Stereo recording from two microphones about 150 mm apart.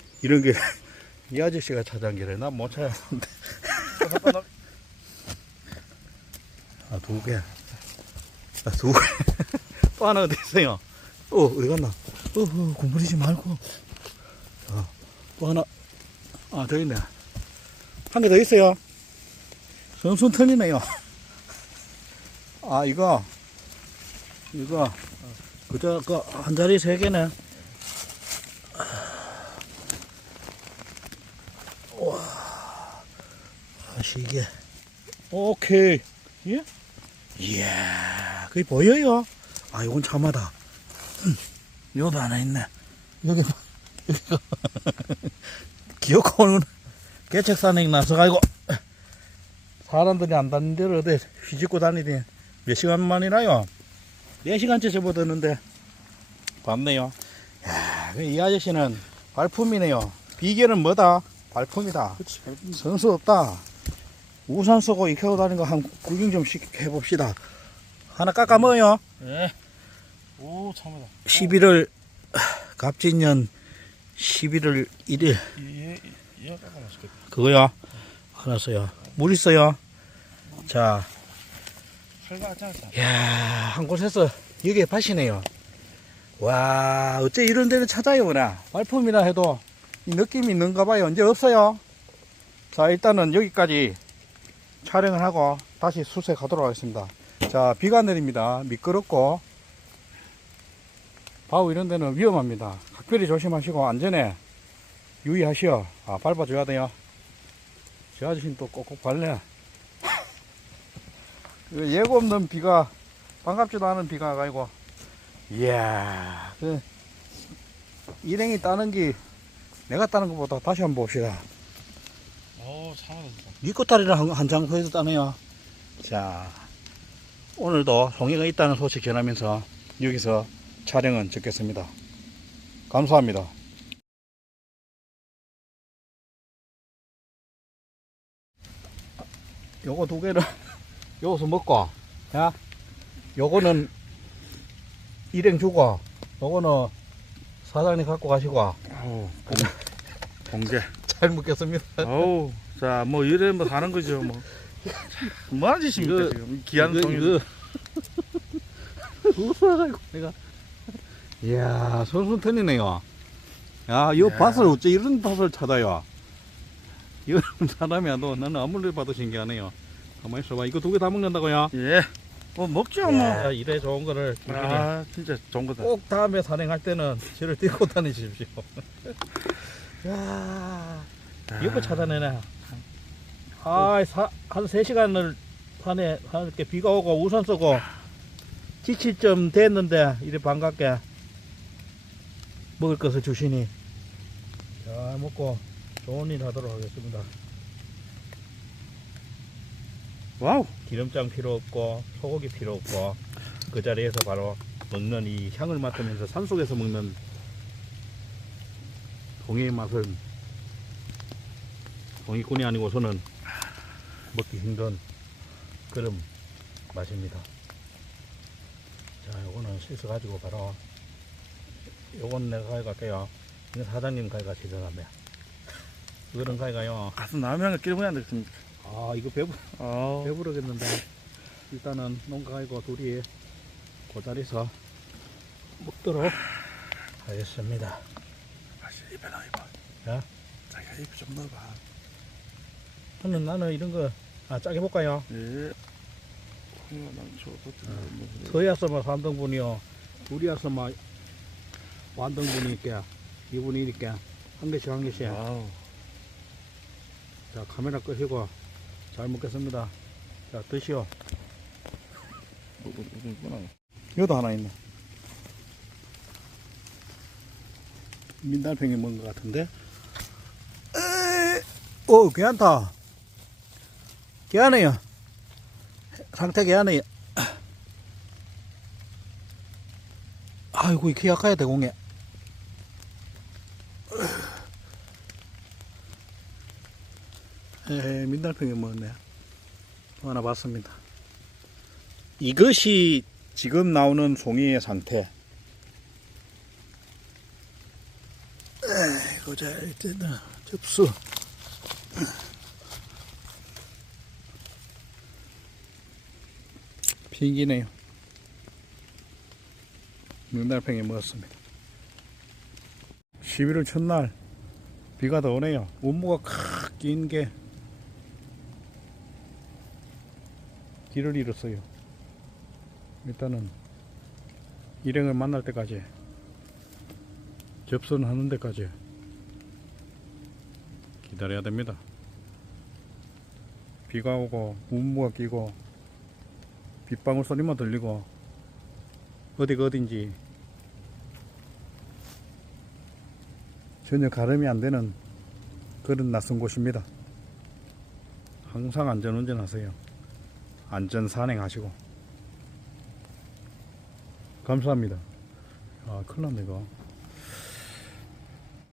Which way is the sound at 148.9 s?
15° right (ahead or behind).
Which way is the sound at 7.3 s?
20° right (ahead or behind).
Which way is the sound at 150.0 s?
20° right (ahead or behind).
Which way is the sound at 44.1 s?
35° right (ahead or behind).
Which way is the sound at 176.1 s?
15° left (ahead or behind).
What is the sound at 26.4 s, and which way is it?
Speech, 15° right (ahead or behind).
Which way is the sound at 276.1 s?
20° right (ahead or behind).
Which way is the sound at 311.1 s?
15° right (ahead or behind).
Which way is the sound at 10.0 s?
20° right (ahead or behind).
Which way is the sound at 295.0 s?
35° right (ahead or behind).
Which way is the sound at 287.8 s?
25° right (ahead or behind).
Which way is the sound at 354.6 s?
10° left (ahead or behind).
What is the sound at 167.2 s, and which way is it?
Speech, 10° left (ahead or behind).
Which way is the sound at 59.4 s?
25° right (ahead or behind).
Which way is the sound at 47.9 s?
30° right (ahead or behind).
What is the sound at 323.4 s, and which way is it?
Speech, 10° left (ahead or behind).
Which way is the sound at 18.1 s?
55° right (ahead or behind).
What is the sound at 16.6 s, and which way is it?
Speech, 20° right (ahead or behind).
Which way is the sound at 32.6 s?
Centre (ahead or behind).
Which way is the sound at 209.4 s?
20° right (ahead or behind).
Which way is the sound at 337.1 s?
15° right (ahead or behind).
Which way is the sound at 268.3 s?
25° right (ahead or behind).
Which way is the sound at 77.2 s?
30° right (ahead or behind).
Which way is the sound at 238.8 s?
10° right (ahead or behind).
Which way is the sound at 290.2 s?
15° right (ahead or behind).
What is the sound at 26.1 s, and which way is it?
Speech, centre (ahead or behind).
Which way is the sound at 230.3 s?
20° right (ahead or behind).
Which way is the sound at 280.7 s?
35° right (ahead or behind).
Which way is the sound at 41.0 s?
25° right (ahead or behind).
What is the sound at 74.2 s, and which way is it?
Speech, 10° right (ahead or behind).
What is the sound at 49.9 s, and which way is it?
Speech, 25° right (ahead or behind).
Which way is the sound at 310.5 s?
25° right (ahead or behind).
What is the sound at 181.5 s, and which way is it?
Speech, 10° right (ahead or behind).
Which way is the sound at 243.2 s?
5° right (ahead or behind).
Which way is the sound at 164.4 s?
20° left (ahead or behind).